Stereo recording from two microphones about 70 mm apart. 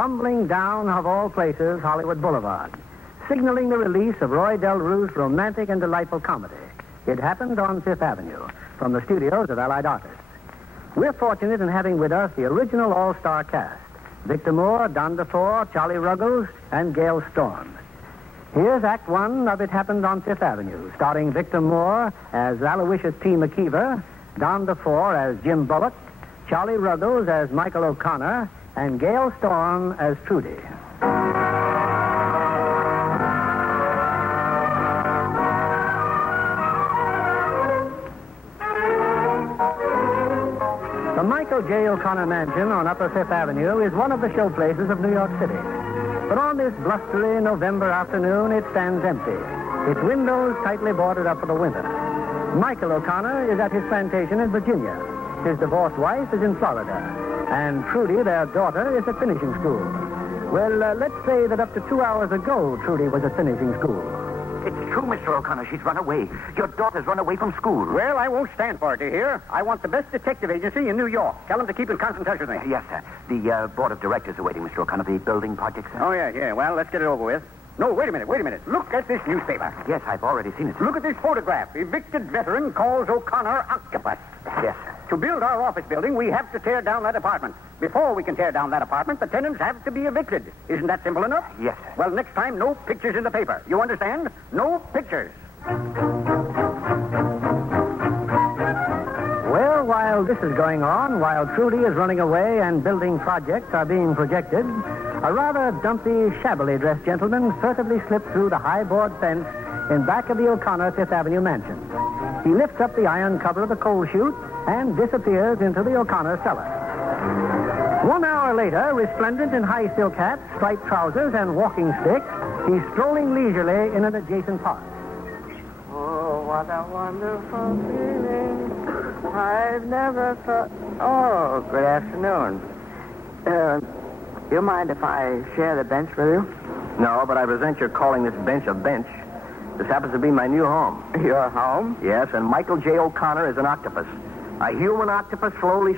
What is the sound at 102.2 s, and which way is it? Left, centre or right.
Speech, centre.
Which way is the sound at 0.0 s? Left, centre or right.
Right.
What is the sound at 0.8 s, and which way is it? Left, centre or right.
A man's voice, centre.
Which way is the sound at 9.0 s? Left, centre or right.
Right.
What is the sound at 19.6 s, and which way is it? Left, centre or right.
A man's voice, centre.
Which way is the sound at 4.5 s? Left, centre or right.
Right.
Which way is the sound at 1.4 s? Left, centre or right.
Centre.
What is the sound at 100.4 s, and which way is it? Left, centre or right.
A man's voice, centre.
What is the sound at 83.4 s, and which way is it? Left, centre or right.
Speech, right.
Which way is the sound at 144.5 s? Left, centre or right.
Right.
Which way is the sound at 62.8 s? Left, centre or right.
Right.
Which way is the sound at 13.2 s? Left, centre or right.
Right.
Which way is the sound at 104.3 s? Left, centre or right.
Right.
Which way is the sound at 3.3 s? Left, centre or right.
Right.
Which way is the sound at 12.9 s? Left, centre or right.
Centre.